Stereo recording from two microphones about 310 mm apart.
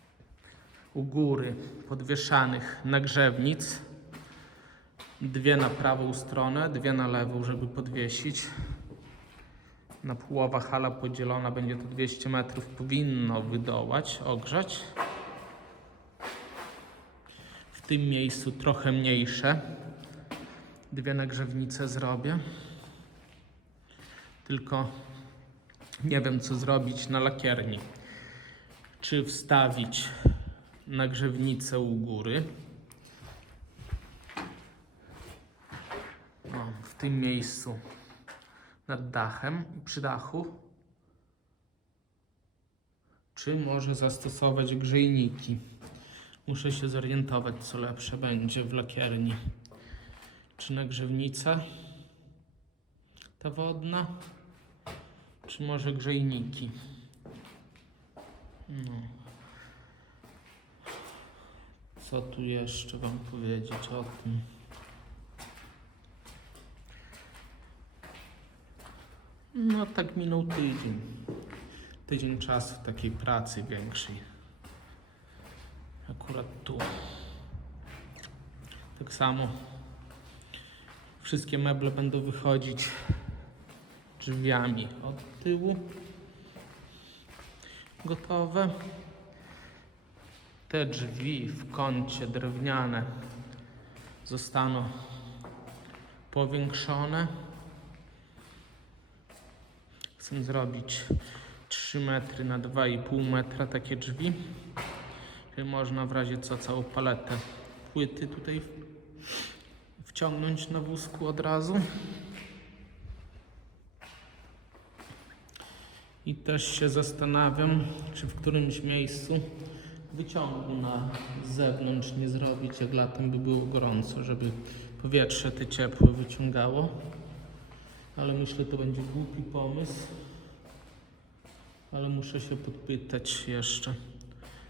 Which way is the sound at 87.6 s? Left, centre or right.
Centre.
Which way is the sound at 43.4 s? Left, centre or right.
Centre.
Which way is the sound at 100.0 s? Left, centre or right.
Centre.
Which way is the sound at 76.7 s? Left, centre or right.
Centre.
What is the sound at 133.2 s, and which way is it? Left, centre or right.
A man's voice, centre.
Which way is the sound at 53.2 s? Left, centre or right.
Right.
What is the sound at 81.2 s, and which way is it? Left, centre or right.
A man's voice, centre.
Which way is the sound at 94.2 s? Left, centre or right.
Centre.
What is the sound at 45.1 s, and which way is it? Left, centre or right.
A man's voice, right.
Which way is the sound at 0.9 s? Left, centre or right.
Centre.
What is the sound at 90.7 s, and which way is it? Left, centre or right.
A man's voice, centre.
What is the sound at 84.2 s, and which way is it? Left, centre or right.
Speech, centre.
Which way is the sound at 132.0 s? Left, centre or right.
Right.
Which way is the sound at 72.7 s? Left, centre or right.
Right.